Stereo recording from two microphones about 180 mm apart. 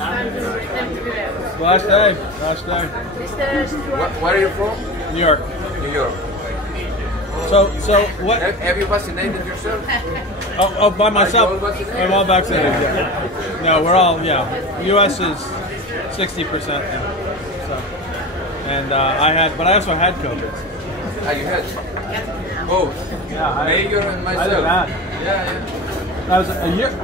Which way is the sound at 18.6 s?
35° left (ahead or behind).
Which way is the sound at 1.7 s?
35° left (ahead or behind).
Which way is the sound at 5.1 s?
35° left (ahead or behind).